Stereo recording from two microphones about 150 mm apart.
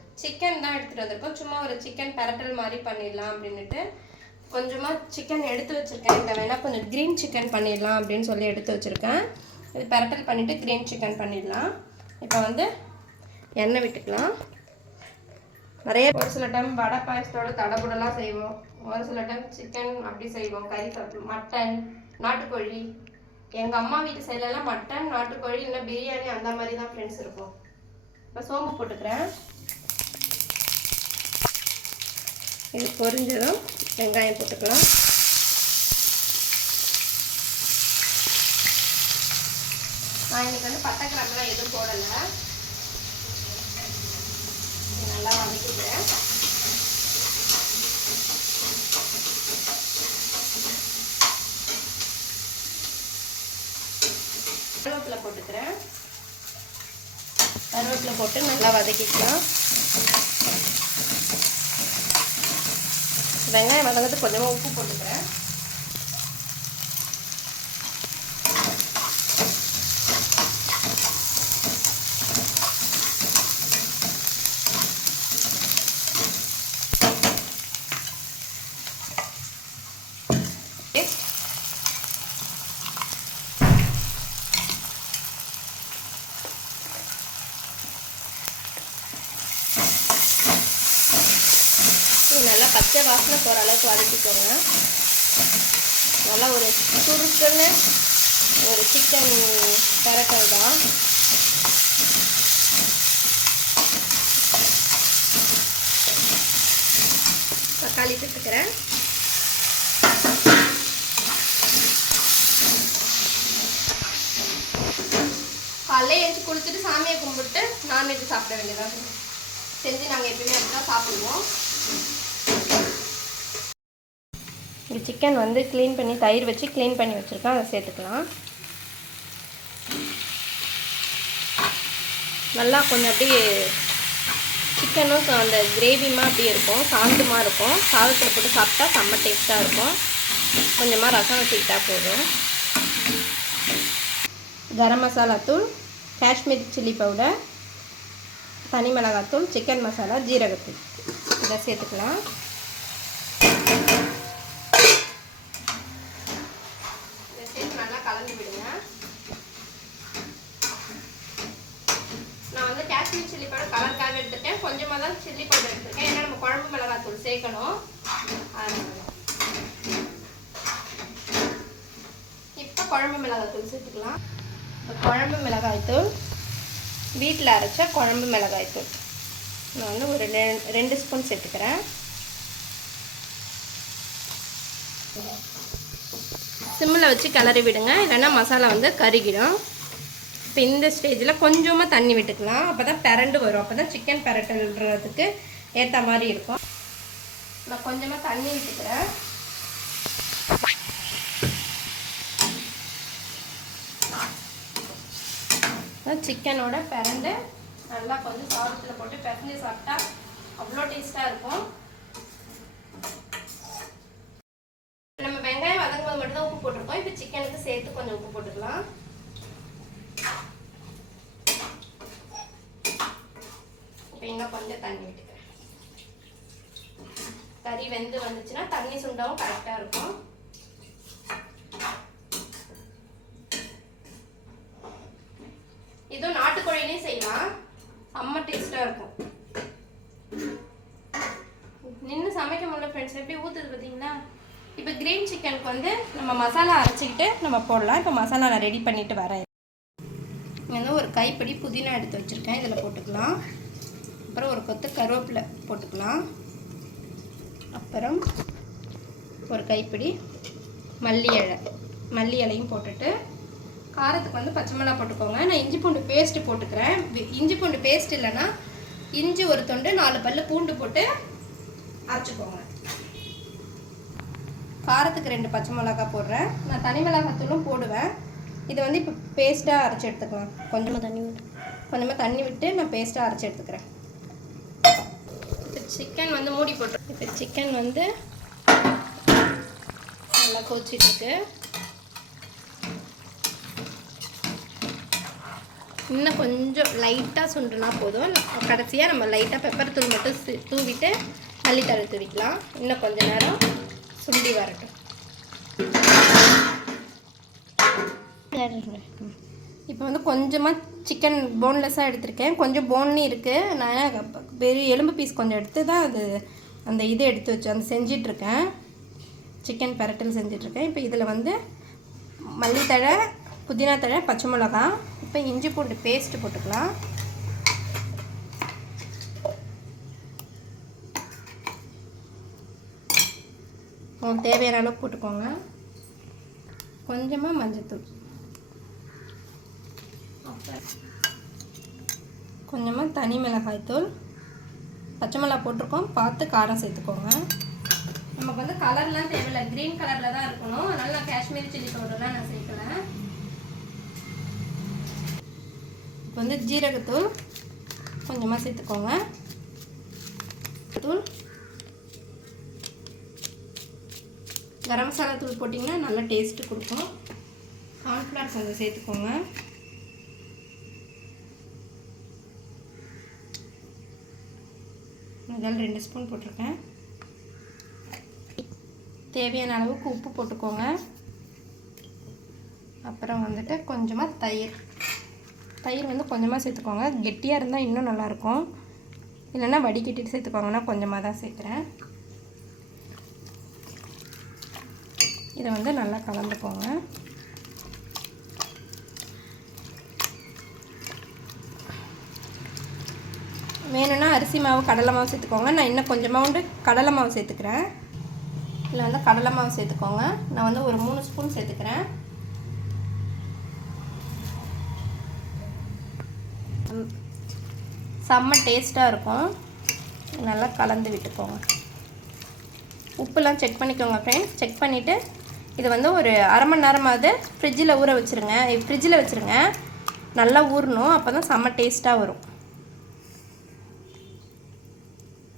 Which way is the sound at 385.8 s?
30° right (ahead or behind).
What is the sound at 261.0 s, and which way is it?
A woman's voice, 90° left.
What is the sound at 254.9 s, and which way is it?
A woman's voice, 75° left (ahead or behind).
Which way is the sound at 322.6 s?
30° right (ahead or behind).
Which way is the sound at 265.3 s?
90° left.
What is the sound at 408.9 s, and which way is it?
A woman's voice, 35° right (ahead or behind).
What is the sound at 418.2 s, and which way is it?
A woman's voice, 30° right (ahead or behind).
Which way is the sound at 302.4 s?
60° right (ahead or behind).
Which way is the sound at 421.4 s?
30° right (ahead or behind).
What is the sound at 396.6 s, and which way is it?
A woman's voice, 40° right (ahead or behind).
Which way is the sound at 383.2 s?
20° right (ahead or behind).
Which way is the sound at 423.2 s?
25° right (ahead or behind).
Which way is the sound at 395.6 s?
25° right (ahead or behind).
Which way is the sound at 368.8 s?
60° right (ahead or behind).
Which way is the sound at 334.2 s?
30° right (ahead or behind).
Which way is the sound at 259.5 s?
70° left (ahead or behind).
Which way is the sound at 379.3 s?
35° right (ahead or behind).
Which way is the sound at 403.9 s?
30° right (ahead or behind).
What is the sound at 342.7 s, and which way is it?
A woman's voice, 40° right (ahead or behind).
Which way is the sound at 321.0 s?
30° right (ahead or behind).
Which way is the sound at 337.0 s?
60° right (ahead or behind).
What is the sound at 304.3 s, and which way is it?
Speech, 55° right (ahead or behind).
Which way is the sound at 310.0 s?
30° right (ahead or behind).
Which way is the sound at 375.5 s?
45° right (ahead or behind).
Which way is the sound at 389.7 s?
25° right (ahead or behind).